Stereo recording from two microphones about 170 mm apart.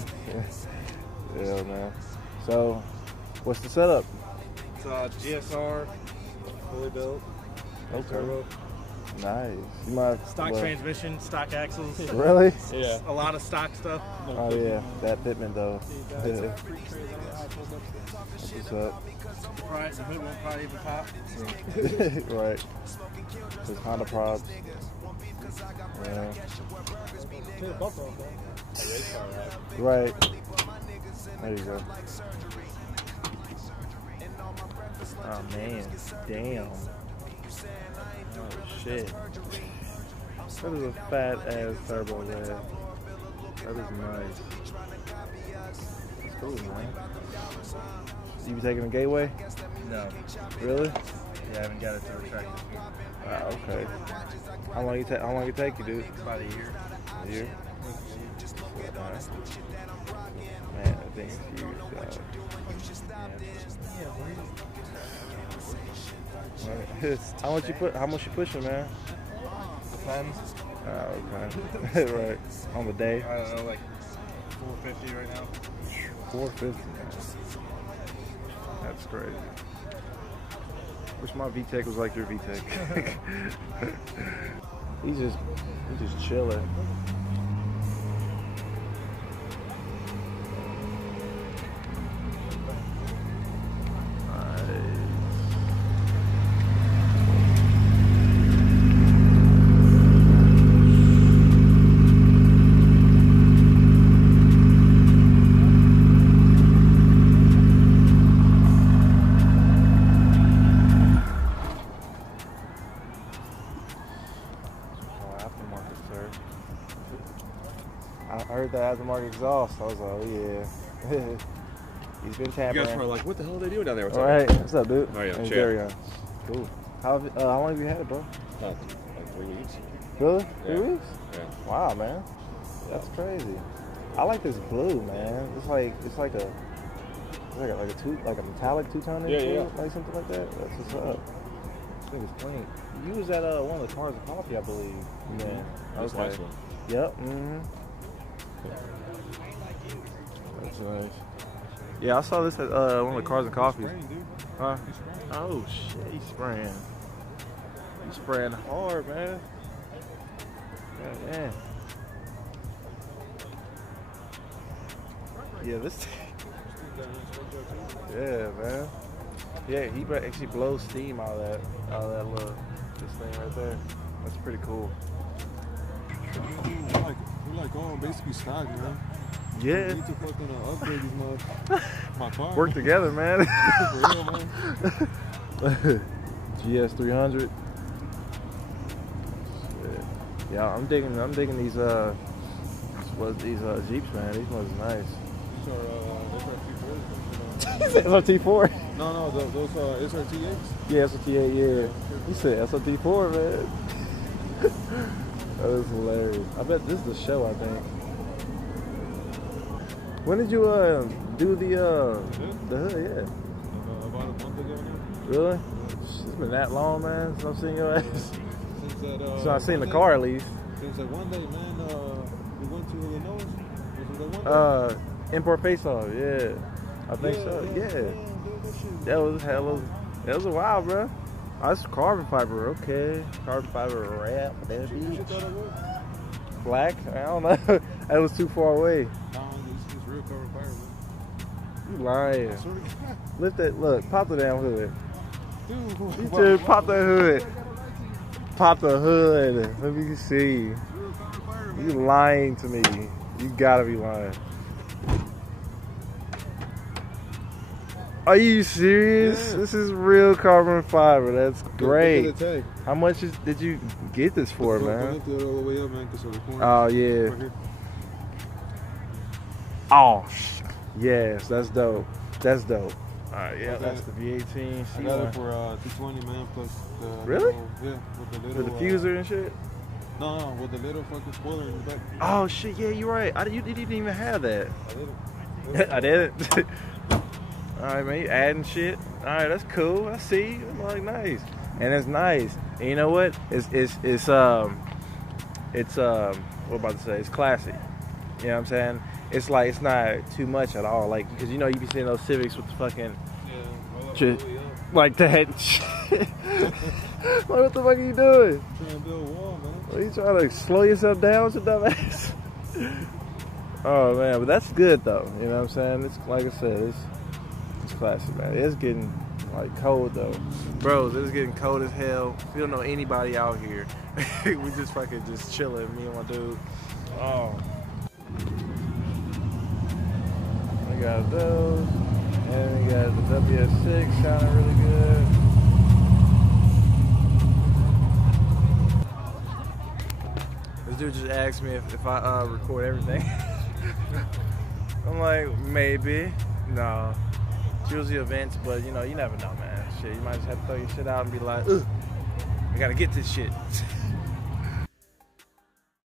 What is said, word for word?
Yeah, man. So, what's the setup? It's a G S R, fully built. Okay. Turbo. Nice. You might, stock well, transmission, stock axles. Really? Yeah. A lot of stock stuff. Oh yeah, that fitment though. Yeah. What's up? Right, the hood won't probably even pop. Yeah. Right. Just Honda props. Yeah. Right. There you go. Oh man, damn. Oh shit. That is a fat ass turbo, man. That is nice. It's cool, man. You be taking a gateway? No. Really? Yeah, I haven't got it to the track. Ah, okay. How long you take? How long it take you, dude? About a year. A year? Nice. Man, that thing's huge, dog. Yeah. How much you put? How much you pushing, man? Depends. Oh, okay. Right. On the day. I don't know, like four fifty right now. four fifty, man. That's crazy. Wish my V TEC was like your V TEC. He's just, he's just chilling. I heard that aftermarket exhaust. I was like, oh yeah. He's been tampering. You guys were like, what the hell are they doing down there? What's All right. Up? What's up, dude? Oh yeah, chill. Cool. How, uh, how long have you had it, bro? Uh, like three weeks. Really? Three yeah. weeks? Yeah. Wow, man. That's crazy. I like this blue, man. It's like it's like a it's like a like a two like a metallic two tone. Yeah, yeah. Like something like that. That's what's up. I think it's clean. You was at uh, one of the cars of coffee, I believe. Mm-hmm. Yeah. That's okay. Nice one. Yep. Mm-hmm. That's nice. Yeah, I saw this at uh, one of the cars and coffees. Huh? Oh shit, he's spraying. He's spraying hard, man. God, man. Yeah, this. Yeah, man. Yeah, he actually blows steam out of that, out of that little this thing right there. That's pretty cool. We're like, we're like going basically stock, man. Yeah. We need to fucking uh, upgrade these motherfuckers. My car. Work together, man. For real, man. G S three hundred. Shit. Yeah, I'm digging. I'm digging these. Uh, what these uh, Jeeps, man. These ones are nice. These are uh, S R T fours. S R T four. No, no, those, those are S R T eights. Yeah, S R T eight. Yeah. You said S R T four, man. That was hilarious. I bet this is the show. I think. When did you uh do the uh the hood? Yeah. Uh, about a month ago now. Really? Yeah. It's been that long, man. Since I've seen your ass. Since that. Uh, so I've seen the day, car at least. Since that one day, man. Uh, we went to Illinois. Was it that one day? Uh, Import Face Off. Yeah. I think yeah, so. Yeah. yeah. yeah that was hella. That was a while, bro. Oh, that's carbon fiber. Okay. Carbon fiber wrap. That what you thought it was? Black? I don't know. That was too far away. Real carbon fiber, man. You lying. Lift that, look, pop the damn hood. Dude, you just pop the hood. Pop the hood. Let me see. You lying to me. You gotta be lying. Are you serious? Yeah. This is real carbon fiber. That's great. Look at the tag. How much is, did you get this for, Let's man? Go, go all the way up, man, of the oh, yeah. Right oh, yes, that's dope. That's dope. All right, yeah, okay. That's the V eighteen. I got it for uh, two twenty, man, plus the really? Little, yeah, with the little. For the diffuser uh, and shit? No, no, with the little fucking spoiler in the back. Oh, shit, yeah, you're right. I, you didn't even have that. I did it. I did it. All right, man, you adding shit. All right, that's cool. I see. I'm like, nice. And it's nice. And you know what? It's, it's, it's, um, it's, um, what am I about to say? It's classy. You know what I'm saying? It's like, it's not too much at all. Like, because you know, you be seeing those Civics with the fucking, yeah, just, yeah. like that. Like, what the fuck are you doing? I'm trying to build a wall, man. Are you trying to slow yourself down with your dumb ass? Oh, man, but that's good, though. You know what I'm saying? It's, like I said, it's, it's classy, man. It's getting, like, cold, though. Bros, it's getting cold as hell. We don't know anybody out here. We just fucking just chilling, me and my dude. Oh. We got those, and we got the W S six sounding really good. This dude just asked me if, if I uh, record everything. I'm like, maybe. No. It's usually events, but you know, you never know, man. Shit, you might just have to throw your shit out and be like, ugh, I gotta get this shit.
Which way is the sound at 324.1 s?
5° right (ahead or behind).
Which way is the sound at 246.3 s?
10° left (ahead or behind).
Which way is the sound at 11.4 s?
Centre (ahead or behind).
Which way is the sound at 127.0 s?
20° left (ahead or behind).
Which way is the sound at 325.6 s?
25° right (ahead or behind).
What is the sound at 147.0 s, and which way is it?
Speech, 20° left (ahead or behind).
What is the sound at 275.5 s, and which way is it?
Speech, 25° left (ahead or behind).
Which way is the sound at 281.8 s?
Centre (ahead or behind).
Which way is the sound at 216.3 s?
25° left (ahead or behind).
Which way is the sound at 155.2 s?
Centre (ahead or behind).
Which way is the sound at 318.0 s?
30° left (ahead or behind).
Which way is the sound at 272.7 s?
Centre (ahead or behind).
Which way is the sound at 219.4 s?
20° left (ahead or behind).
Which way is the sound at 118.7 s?
15° right (ahead or behind).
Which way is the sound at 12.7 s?
35° left (ahead or behind).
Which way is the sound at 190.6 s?
25° left (ahead or behind).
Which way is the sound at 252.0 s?
15° right (ahead or behind).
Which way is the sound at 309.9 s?
25° left (ahead or behind).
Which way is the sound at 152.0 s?
20° right (ahead or behind).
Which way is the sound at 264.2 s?
10° right (ahead or behind).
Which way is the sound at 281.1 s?
40° left (ahead or behind).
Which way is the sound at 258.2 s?
15° right (ahead or behind).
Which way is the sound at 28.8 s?
20° left (ahead or behind).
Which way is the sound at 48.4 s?
20° left (ahead or behind).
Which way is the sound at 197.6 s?
30° left (ahead or behind).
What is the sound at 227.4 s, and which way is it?
Speech, 20° left (ahead or behind).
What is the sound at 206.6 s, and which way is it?
Speech, 35° left (ahead or behind).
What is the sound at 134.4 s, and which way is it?
Speech, 20° left (ahead or behind).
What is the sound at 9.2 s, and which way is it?
Speech, 20° left (ahead or behind).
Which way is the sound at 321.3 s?
15° right (ahead or behind).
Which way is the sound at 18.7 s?
25° left (ahead or behind).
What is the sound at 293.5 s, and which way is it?
Speech, 20° right (ahead or behind).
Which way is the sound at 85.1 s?
25° left (ahead or behind).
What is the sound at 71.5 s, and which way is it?
Speech, centre (ahead or behind).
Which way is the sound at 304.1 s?
25° left (ahead or behind).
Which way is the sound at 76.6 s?
15° right (ahead or behind).